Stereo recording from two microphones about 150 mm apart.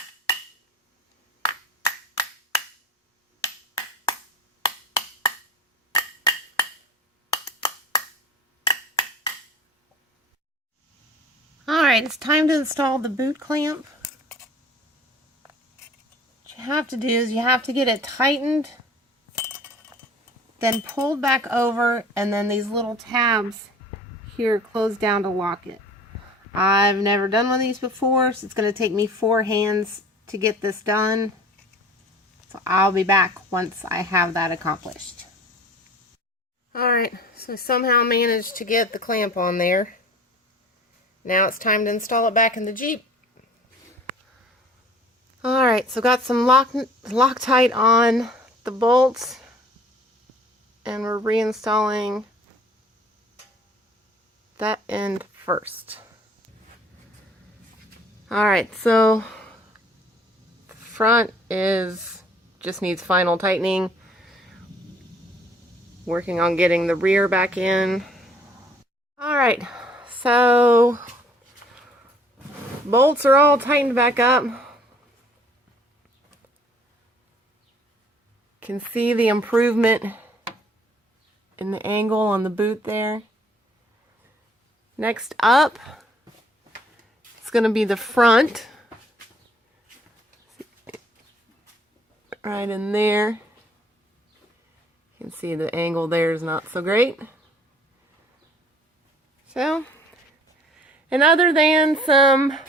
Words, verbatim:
Alright, it's time to install the boot clamp. What you have to do is you have to get it tightened, then pulled back over, and then these little tabs here close down to lock it. I've never done one of these before, so it's going to take me four hands to get this done. So I'll be back once I have that accomplished. Alright, so I somehow managed to get the clamp on there. Now it's time to install it back in the Jeep. Alright, so got some lock, Loctite on the bolts, and we're reinstalling that end first. Alright, so the front is just needs final tightening. Working on getting the rear back in. Alright, so bolts are all tightened back up. Can see the improvement in the angle on the boot there. Next up, it's going to be the front. Right in there. You can see the angle there is not so great. So, and other than some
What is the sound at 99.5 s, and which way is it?
Speech, centre (ahead or behind).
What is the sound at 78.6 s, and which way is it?
Speech, 10° right (ahead or behind).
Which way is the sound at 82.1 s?
15° right (ahead or behind).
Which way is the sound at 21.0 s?
20° right (ahead or behind).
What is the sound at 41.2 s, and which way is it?
A woman's voice, 65° left (ahead or behind).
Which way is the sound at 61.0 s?
15° right (ahead or behind).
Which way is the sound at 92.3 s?
15° right (ahead or behind).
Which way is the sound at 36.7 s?
80° left.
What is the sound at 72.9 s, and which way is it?
Speech, 15° right (ahead or behind).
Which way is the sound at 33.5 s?
20° right (ahead or behind).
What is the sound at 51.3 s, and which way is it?
Speech, 5° right (ahead or behind).